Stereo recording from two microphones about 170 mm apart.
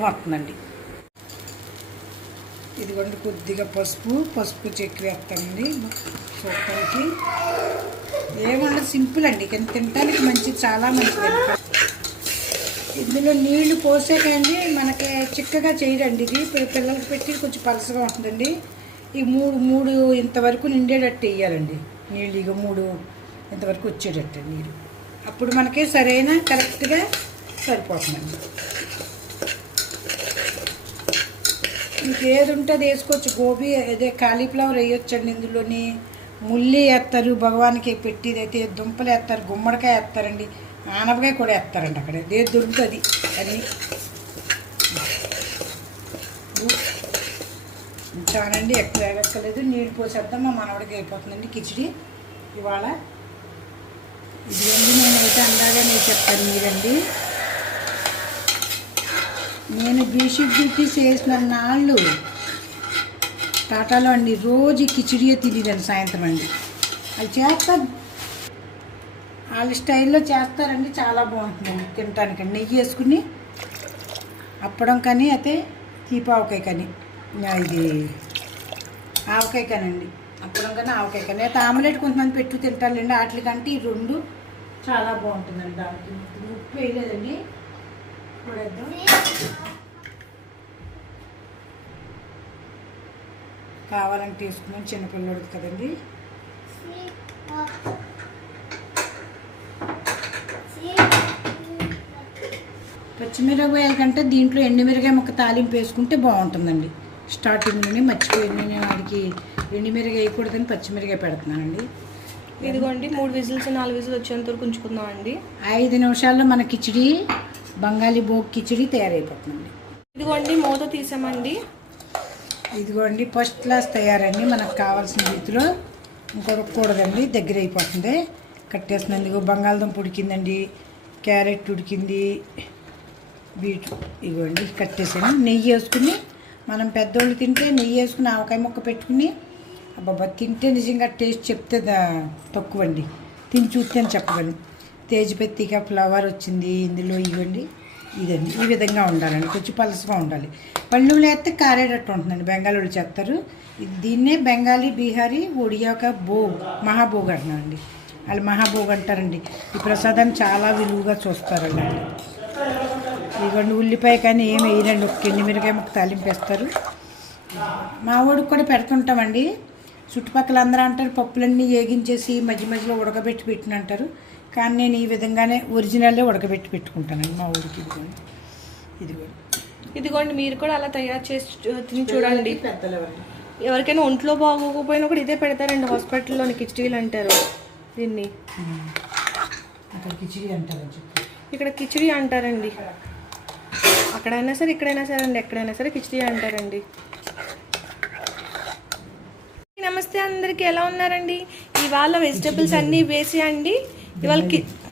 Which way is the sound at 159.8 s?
55° left (ahead or behind).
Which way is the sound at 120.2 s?
10° right (ahead or behind).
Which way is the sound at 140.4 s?
50° left (ahead or behind).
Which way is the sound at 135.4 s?
50° left (ahead or behind).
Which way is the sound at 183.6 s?
Centre (ahead or behind).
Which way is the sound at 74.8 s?
65° left (ahead or behind).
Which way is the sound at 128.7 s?
55° left (ahead or behind).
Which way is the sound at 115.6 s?
70° left (ahead or behind).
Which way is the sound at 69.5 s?
65° left (ahead or behind).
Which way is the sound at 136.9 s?
50° left (ahead or behind).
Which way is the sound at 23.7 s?
75° right (ahead or behind).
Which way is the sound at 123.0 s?
65° left (ahead or behind).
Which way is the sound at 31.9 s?
80° right.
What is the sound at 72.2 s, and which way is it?
A woman's voice, 60° left (ahead or behind).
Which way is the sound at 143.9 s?
45° left (ahead or behind).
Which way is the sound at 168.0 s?
60° left (ahead or behind).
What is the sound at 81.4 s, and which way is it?
A woman's voice, 60° left (ahead or behind).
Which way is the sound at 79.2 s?
60° left (ahead or behind).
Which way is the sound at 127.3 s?
60° left (ahead or behind).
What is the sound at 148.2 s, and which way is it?
A woman's voice, 50° left (ahead or behind).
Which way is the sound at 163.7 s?
45° left (ahead or behind).